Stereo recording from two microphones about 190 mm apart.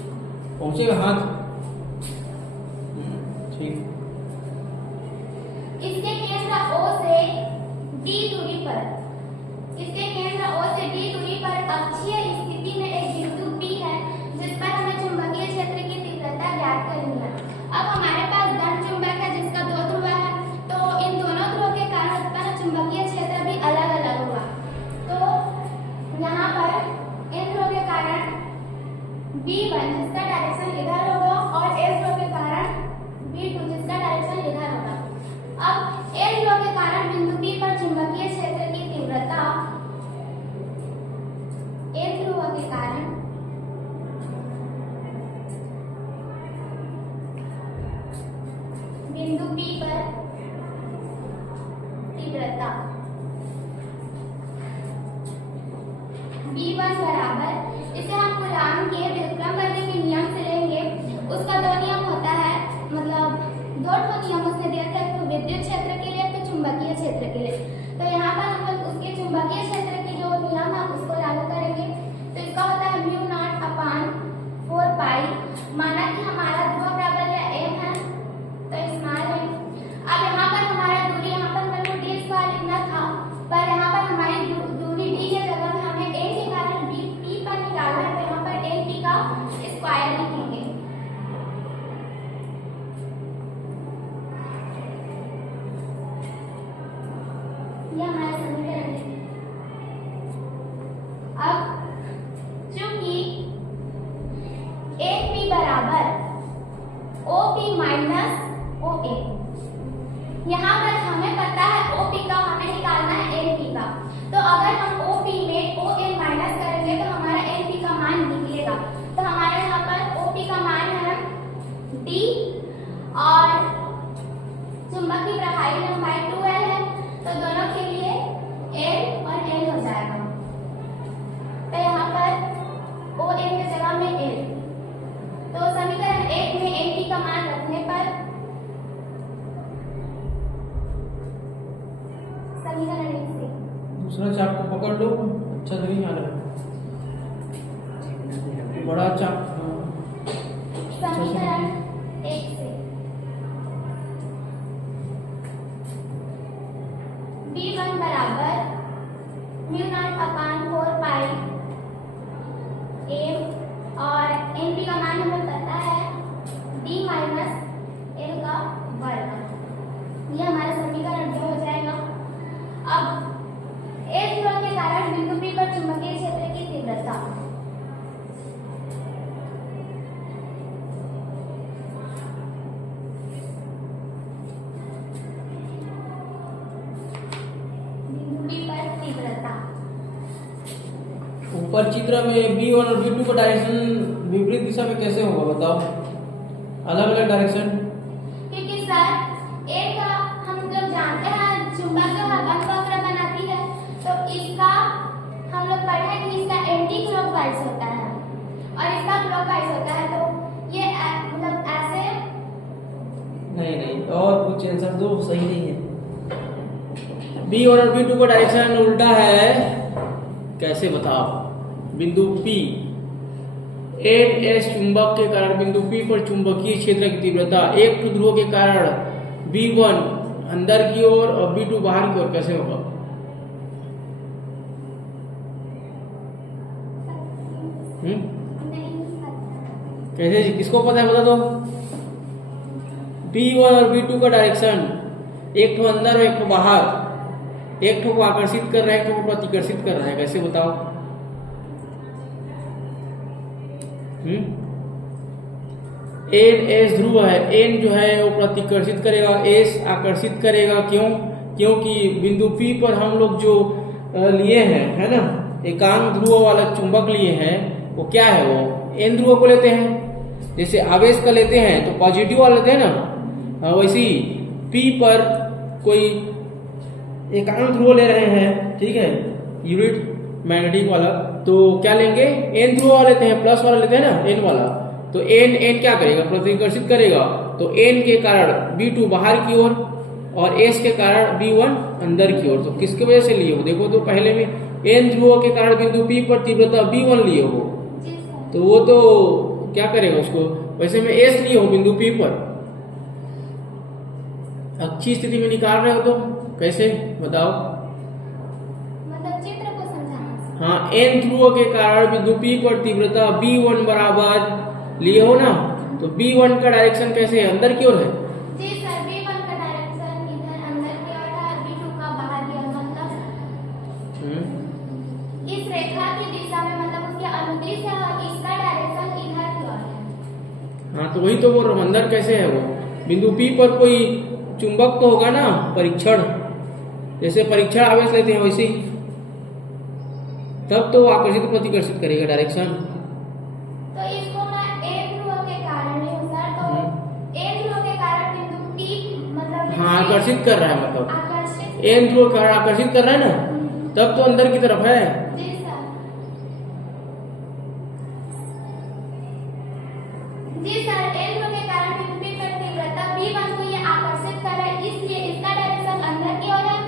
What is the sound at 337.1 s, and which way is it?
A woman's voice, 45° left (ahead or behind).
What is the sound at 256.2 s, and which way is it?
A man's voice, 45° left (ahead or behind).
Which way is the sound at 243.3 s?
45° left (ahead or behind).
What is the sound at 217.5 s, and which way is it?
A man's voice, 45° left (ahead or behind).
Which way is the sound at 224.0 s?
45° left (ahead or behind).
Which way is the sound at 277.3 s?
40° left (ahead or behind).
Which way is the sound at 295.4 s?
45° left (ahead or behind).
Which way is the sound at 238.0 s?
40° left (ahead or behind).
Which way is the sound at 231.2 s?
45° left (ahead or behind).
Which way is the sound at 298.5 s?
50° left (ahead or behind).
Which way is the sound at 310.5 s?
45° left (ahead or behind).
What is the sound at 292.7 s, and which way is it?
Speech, 45° left (ahead or behind).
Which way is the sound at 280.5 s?
45° left (ahead or behind).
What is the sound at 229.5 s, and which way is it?
A woman's voice, 45° left (ahead or behind).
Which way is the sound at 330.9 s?
45° left (ahead or behind).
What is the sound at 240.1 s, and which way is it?
A woman's voice, 45° left (ahead or behind).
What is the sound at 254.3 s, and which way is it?
Speech, 50° left (ahead or behind).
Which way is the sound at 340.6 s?
45° left (ahead or behind).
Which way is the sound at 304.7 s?
45° left (ahead or behind).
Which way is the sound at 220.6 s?
45° left (ahead or behind).